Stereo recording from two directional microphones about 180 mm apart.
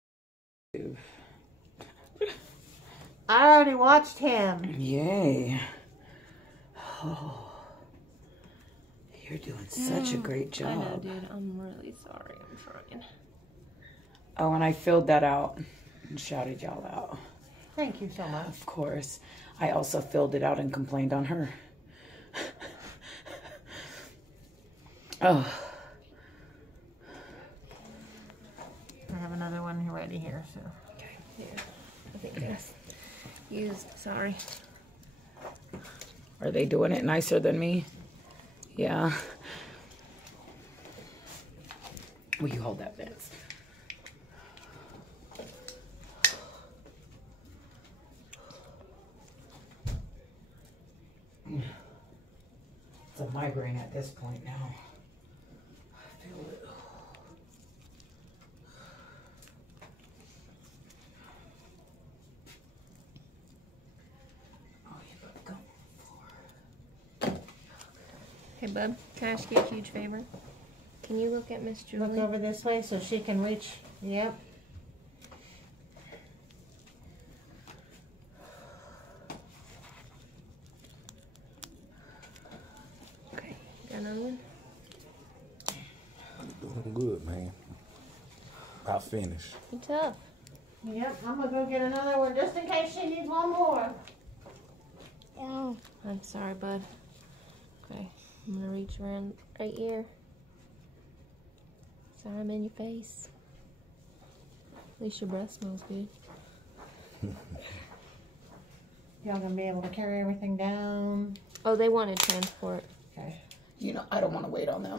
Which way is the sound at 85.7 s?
20° right (ahead or behind).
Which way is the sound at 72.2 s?
30° right (ahead or behind).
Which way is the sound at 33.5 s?
60° right (ahead or behind).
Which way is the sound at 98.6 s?
30° right (ahead or behind).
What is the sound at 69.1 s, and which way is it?
Speech, 60° right (ahead or behind).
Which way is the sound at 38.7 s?
5° left (ahead or behind).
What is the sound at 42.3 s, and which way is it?
Speech, centre (ahead or behind).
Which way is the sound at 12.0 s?
25° right (ahead or behind).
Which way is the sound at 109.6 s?
40° right (ahead or behind).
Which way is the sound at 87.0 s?
20° right (ahead or behind).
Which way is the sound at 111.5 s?
25° right (ahead or behind).